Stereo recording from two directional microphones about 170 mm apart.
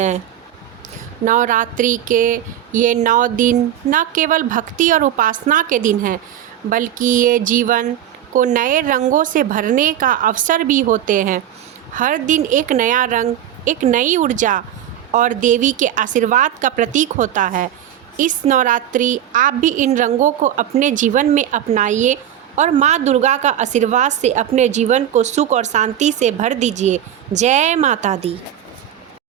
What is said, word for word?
नवरात्रि के ये नौ दिन न केवल भक्ति और उपासना के दिन हैं, बल्कि ये जीवन को नए रंगों से भरने का अवसर भी होते हैं। हर दिन एक नया रंग, एक नई ऊर्जा और देवी के आशीर्वाद का प्रतीक होता है। इस नवरात्रि आप भी इन रंगों को अपने जीवन में अपनाइए और माँ दुर्गा का आशीर्वाद से अपने जीवन को सुख और शांति से भर दीजिए। जय माता दी।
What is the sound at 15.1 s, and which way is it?
A woman's voice, 50° right (ahead or behind).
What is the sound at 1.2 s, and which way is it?
Speech, 50° right (ahead or behind).